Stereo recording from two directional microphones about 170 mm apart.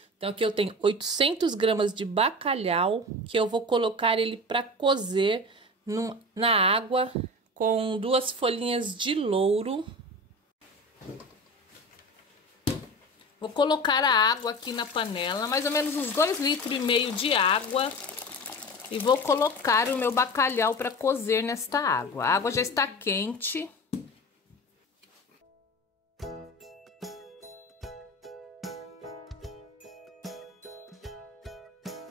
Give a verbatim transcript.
Então, aqui eu tenho oitocentas gramas de bacalhau, que eu vou colocar ele para cozer no, na água com duas folhinhas de louro. Vou colocar a água aqui na panela, mais ou menos uns dois litros e meio de água. E vou colocar o meu bacalhau para cozer nesta água. A água já está quente.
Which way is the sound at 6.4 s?
35° right (ahead or behind).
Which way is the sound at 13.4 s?
25° left (ahead or behind).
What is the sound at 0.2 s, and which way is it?
Speech, 30° right (ahead or behind).